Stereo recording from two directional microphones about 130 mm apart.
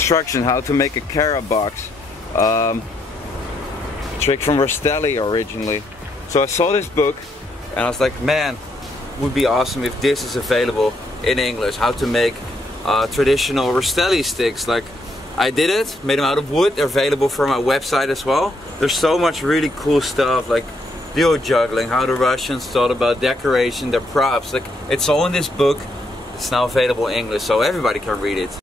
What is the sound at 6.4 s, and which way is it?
Speech, 60° left (ahead or behind).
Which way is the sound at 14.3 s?
Centre (ahead or behind).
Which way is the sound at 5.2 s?
35° left (ahead or behind).